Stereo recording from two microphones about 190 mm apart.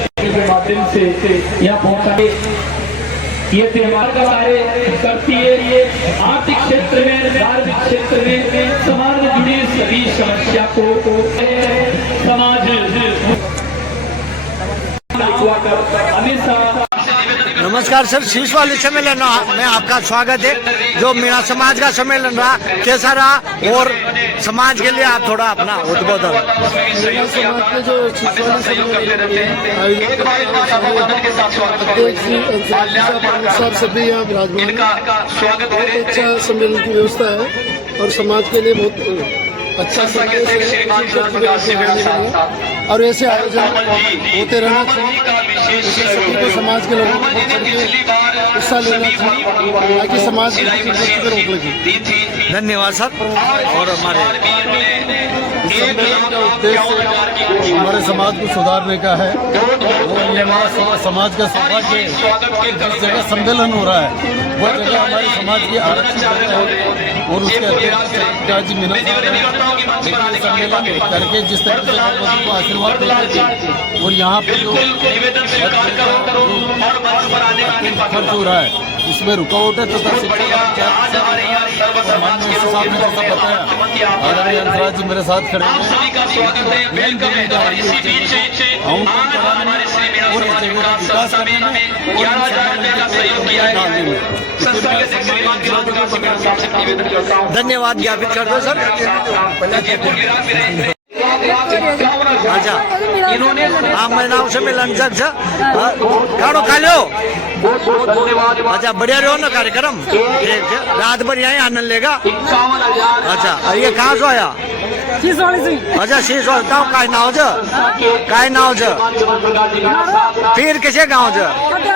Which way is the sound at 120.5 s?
10° right (ahead or behind).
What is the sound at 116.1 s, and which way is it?
A man's voice, 10° right (ahead or behind).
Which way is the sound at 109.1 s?
Centre (ahead or behind).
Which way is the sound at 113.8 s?
10° right (ahead or behind).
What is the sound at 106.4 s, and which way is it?
A man's voice, 5° right (ahead or behind).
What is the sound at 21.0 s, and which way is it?
A man's voice, 15° right (ahead or behind).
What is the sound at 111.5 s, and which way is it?
A man's voice, 10° right (ahead or behind).